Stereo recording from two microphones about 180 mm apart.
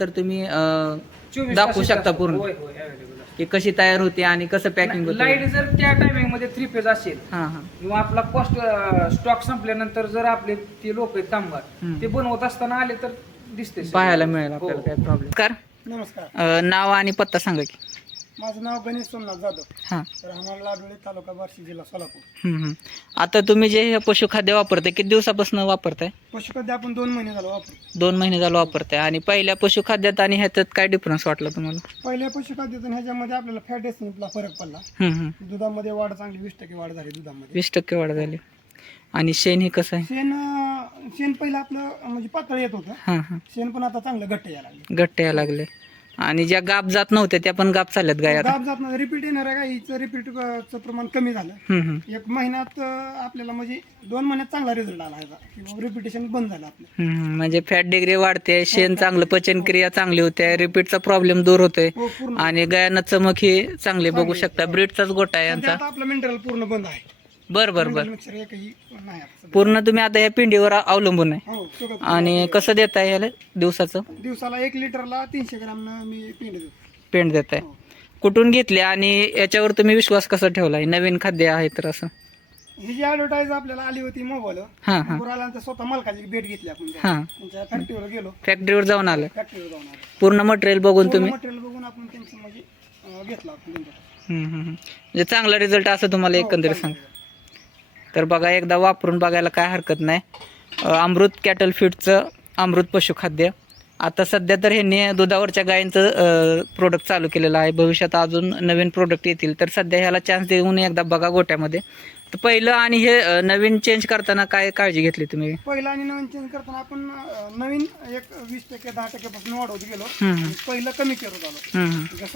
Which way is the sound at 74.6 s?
50° right (ahead or behind).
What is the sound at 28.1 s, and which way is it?
A man's voice, 10° right (ahead or behind).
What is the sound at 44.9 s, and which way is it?
Speech, 5° right (ahead or behind).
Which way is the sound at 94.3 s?
5° right (ahead or behind).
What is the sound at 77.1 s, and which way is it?
Speech, 5° right (ahead or behind).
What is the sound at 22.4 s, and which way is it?
A man's voice, 5° right (ahead or behind).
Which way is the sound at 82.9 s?
40° right (ahead or behind).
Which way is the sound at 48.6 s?
45° right (ahead or behind).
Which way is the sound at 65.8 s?
65° right (ahead or behind).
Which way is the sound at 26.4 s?
70° right (ahead or behind).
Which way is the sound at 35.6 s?
50° right (ahead or behind).